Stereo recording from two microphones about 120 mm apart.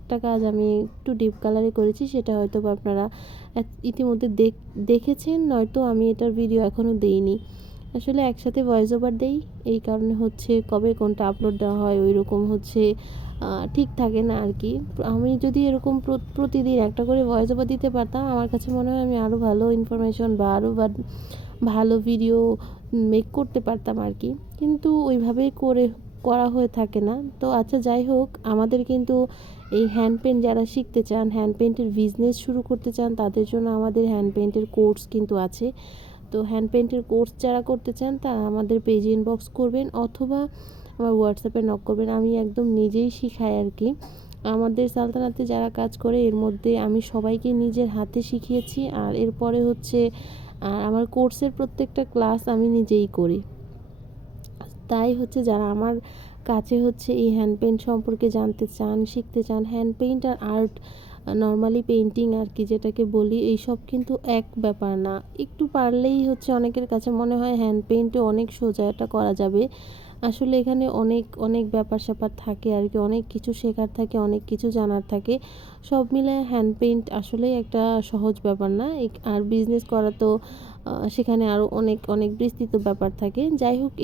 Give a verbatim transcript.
একটা কাজ আমি একটু ডিপ কালারে করেছি, সেটা হয়তো আপনারা ইতিমধ্যে দেখেছেন, নয়তো আমি এটার ভিডিও এখনও দেইনি। আসলে একসাথে ভয়েস ওভার দেই, এই কারণে হচ্ছে কবে কোনটা আপলোড দেওয়া হয় ওই রকম হচ্ছে ঠিক থাকে না আর কি। আমি যদি এরকম প্রতিদিন একটা করে ভয়েস ওভার দিতে পারতাম, আমার কাছে মনে হয় আমি আরও ভালো ইনফরমেশন বা আরও ভালো ভিডিও মেক করতে পারতাম আর কি, কিন্তু ওইভাবে করে করা হয়ে থাকে না। তো আচ্ছা যাই হোক, আমাদের কিন্তু এই হ্যান্ড পেইন্ট যারা শিখতে চান, হ্যান্ড পেইন্টের বিজনেস শুরু করতে চান, তাদের জন্য আমাদের হ্যান্ড পেইন্টের কোর্স কিন্তু আছে। তো হ্যান্ড পেইন্টের কোর্স যারা করতে চান তারা আমাদের পেজে ইনবক্স করবেন অথবা আমার হোয়াটসঅ্যাপে নক করবেন, আমি একদম নিজেই শিখাই আর কি। আমাদের সালতানাতে যারা কাজ করে এর মধ্যে আমি সবাইকে নিজের হাতে শিখিয়েছি, আর এরপরে হচ্ছে আর আমার কোর্সের প্রত্যেকটা ক্লাস আমি নিজেই করি। তাই হচ্ছে যারা আমার কাছে হচ্ছে এই হ্যান্ড পেইন্ট সম্পর্কে জানতে চান, শিখতে চান, হ্যান্ড পেইন্ট আর আর্ট নর্মালি পেইন্টিং আর কি যেটাকে বলি, এই সব কিন্তু এক ব্যাপার না। একটু পারলেই হচ্ছে অনেকের কাছে মনে হয় হ্যান্ড পেইন্টে অনেক সোজা এটা করা যাবে, আসলে এখানে অনেক অনেক ব্যাপার স্যাপার থাকে আর কি, অনেক কিছু শেখার থাকে, অনেক কিছু জানার থাকে। সব মিলে হ্যান্ড পেইন্ট আসলে একটা সহজ ব্যাপার না, আর বিজনেস করা তো সেখানে আরও অনেক অনেক বিস্তৃত ব্যাপার থাকে। যাই হোক,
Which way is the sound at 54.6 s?
50° right (ahead or behind).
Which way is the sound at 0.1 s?
50° right (ahead or behind).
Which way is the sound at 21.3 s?
50° right (ahead or behind).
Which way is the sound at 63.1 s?
55° right (ahead or behind).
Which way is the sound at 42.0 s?
50° right (ahead or behind).